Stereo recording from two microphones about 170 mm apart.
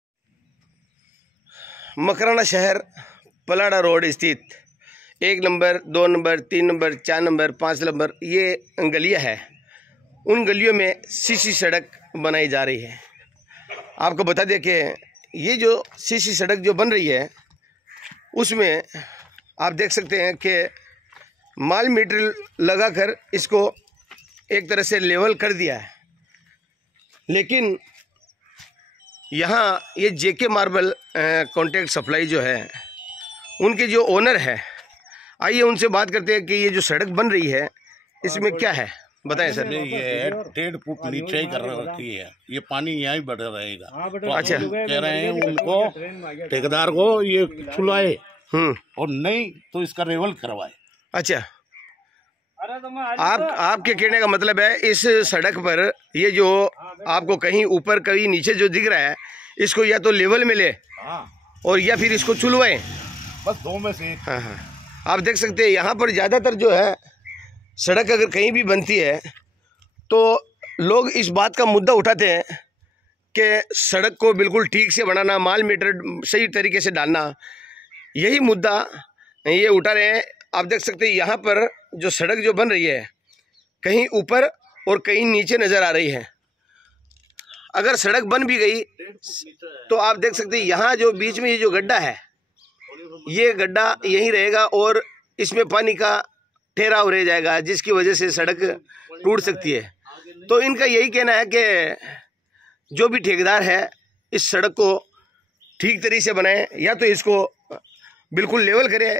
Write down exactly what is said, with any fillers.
मकराना शहर पलाड़ा रोड स्थित एक नंबर, दो नंबर, तीन नंबर, चार नंबर, पाँच नंबर ये गलियाँ है। उन गलियों में सीसी सड़क बनाई जा रही है। आपको बता दें कि ये जो सीसी सड़क जो बन रही है उसमें आप देख सकते हैं कि माल मीटर लगाकर इसको एक तरह से लेवल कर दिया है, लेकिन यहाँ ये जेके मार्बल कॉन्ट्रैक्ट सप्लाई जो है उनके जो ओनर है, आइए उनसे बात करते हैं कि ये जो सड़क बन रही है इसमें क्या है, बताएं सर। ये डेढ़ फुट नीचे ही कर रखी है, ये पानी यहाँ ही बढ़ रहेगा। तो अच्छा कह रहे हैं उनको ठेकेदार को ये छुलवाए और नहीं तो इसका लेवल करवाए। अच्छा, आप आपके कहने का मतलब है इस सड़क पर ये जो आपको कहीं ऊपर कहीं नीचे जो दिख रहा है इसको या तो लेवल में ले और या फिर इसको चुलवाएं, बस दो में से। हाँ हाँ, आप देख सकते हैं यहाँ पर ज़्यादातर जो है सड़क अगर कहीं भी बनती है तो लोग इस बात का मुद्दा उठाते हैं कि सड़क को बिल्कुल ठीक से बनाना, माल मीटर सही तरीके से डालना, यही मुद्दा ये उठा रहे हैं। आप देख सकते हैं यहाँ पर जो सड़क जो बन रही है कहीं ऊपर और कहीं नीचे नज़र आ रही है। अगर सड़क बन भी गई तो आप देख सकते हैं यहाँ जो बीच में ये जो गड्ढा है ये गड्ढा यहीं रहेगा और इसमें पानी का ठहराव रह जाएगा, जिसकी वजह से सड़क टूट सकती है। तो इनका यही कहना है कि जो भी ठेकेदार है इस सड़क को ठीक तरीके से बनाए, या तो इसको बिल्कुल लेवल करे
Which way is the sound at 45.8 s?
50° left (ahead or behind).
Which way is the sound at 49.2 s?
35° right (ahead or behind).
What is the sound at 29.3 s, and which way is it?
Speech, centre (ahead or behind).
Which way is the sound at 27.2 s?
45° right (ahead or behind).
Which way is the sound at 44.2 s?
5° right (ahead or behind).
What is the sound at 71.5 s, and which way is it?
Speech, 20° right (ahead or behind).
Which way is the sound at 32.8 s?
30° left (ahead or behind).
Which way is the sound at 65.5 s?
5° right (ahead or behind).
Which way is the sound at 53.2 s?
10° right (ahead or behind).